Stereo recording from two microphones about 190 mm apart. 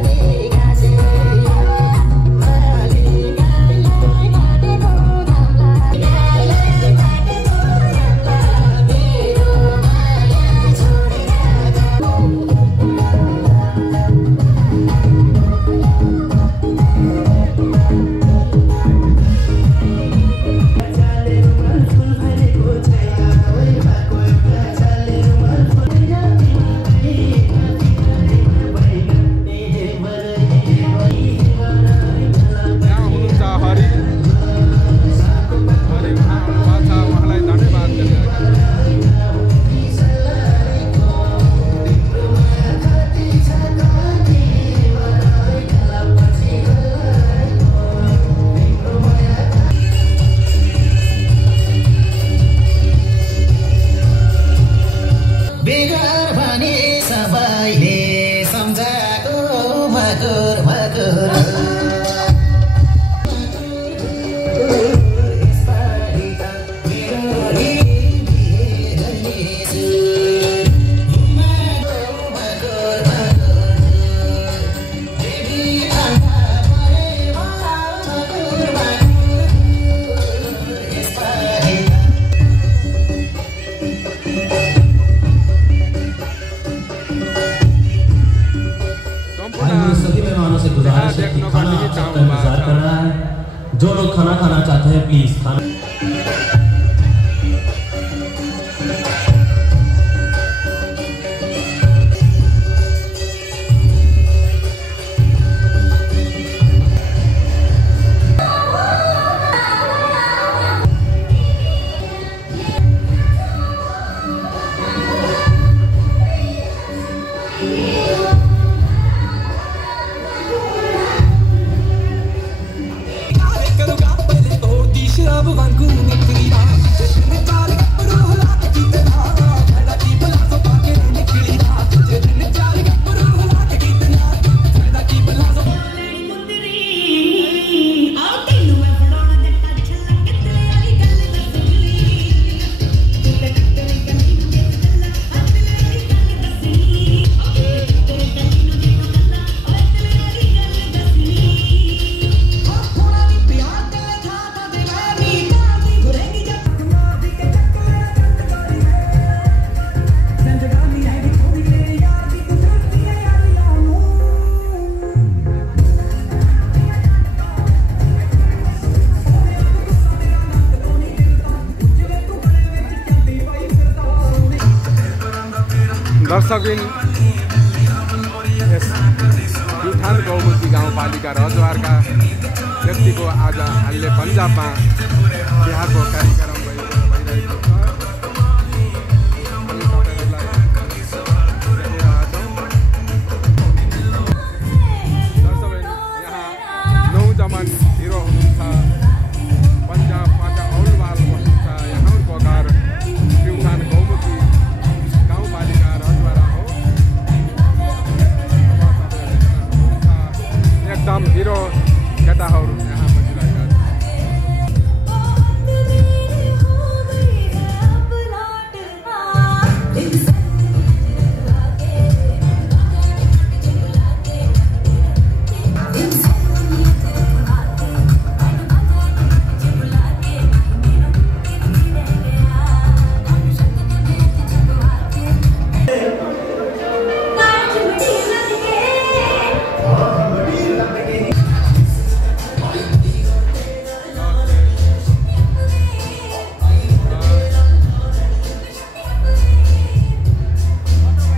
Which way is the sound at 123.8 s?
20° right (ahead or behind).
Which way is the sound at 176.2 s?
Centre (ahead or behind).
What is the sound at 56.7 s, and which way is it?
Music, 30° right (ahead or behind).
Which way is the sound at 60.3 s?
25° right (ahead or behind).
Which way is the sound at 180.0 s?
10° right (ahead or behind).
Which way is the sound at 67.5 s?
15° left (ahead or behind).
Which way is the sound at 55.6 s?
45° right (ahead or behind).